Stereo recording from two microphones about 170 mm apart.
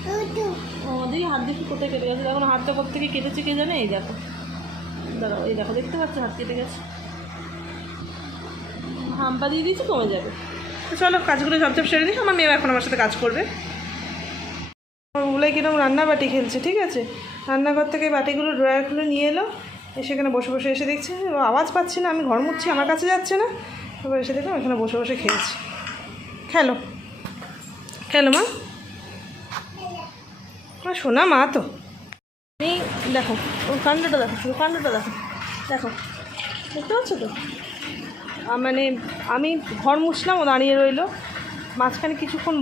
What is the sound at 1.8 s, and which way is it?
A woman's voice, 40° right (ahead or behind).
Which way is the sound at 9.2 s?
30° right (ahead or behind).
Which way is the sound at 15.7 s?
Centre (ahead or behind).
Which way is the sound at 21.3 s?
Centre (ahead or behind).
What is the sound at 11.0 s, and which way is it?
A woman's voice, 5° right (ahead or behind).